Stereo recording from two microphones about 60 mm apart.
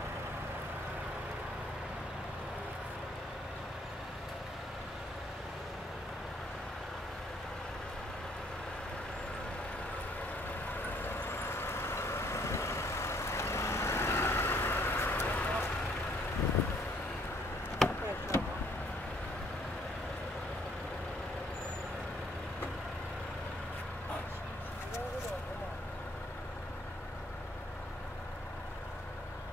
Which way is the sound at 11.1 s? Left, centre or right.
Left.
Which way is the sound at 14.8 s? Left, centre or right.
Left.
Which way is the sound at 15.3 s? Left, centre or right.
Left.